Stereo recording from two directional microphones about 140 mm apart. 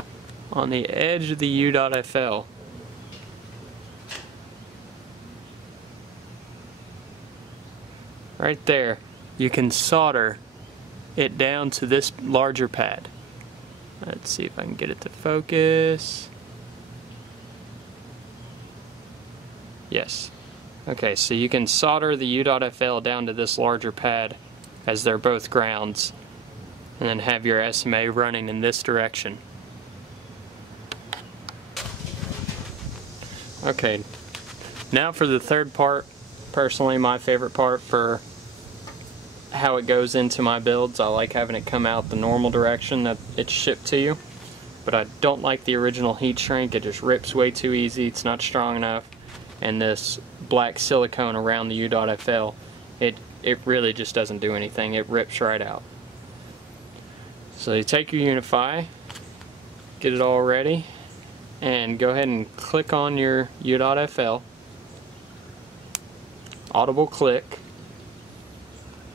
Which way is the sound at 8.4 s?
35° right (ahead or behind).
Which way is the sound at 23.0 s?
35° right (ahead or behind).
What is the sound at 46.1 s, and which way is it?
Speech, 40° right (ahead or behind).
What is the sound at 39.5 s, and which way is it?
Speech, 40° right (ahead or behind).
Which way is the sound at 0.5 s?
40° right (ahead or behind).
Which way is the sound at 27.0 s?
40° right (ahead or behind).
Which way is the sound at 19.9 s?
40° right (ahead or behind).